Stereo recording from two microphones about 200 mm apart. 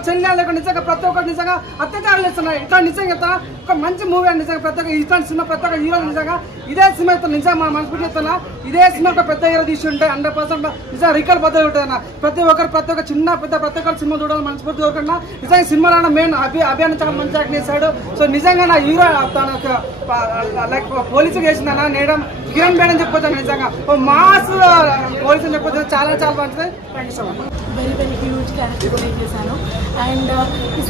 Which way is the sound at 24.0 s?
10° right (ahead or behind).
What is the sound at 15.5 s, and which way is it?
Speech, 15° right (ahead or behind).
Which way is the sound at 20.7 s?
15° right (ahead or behind).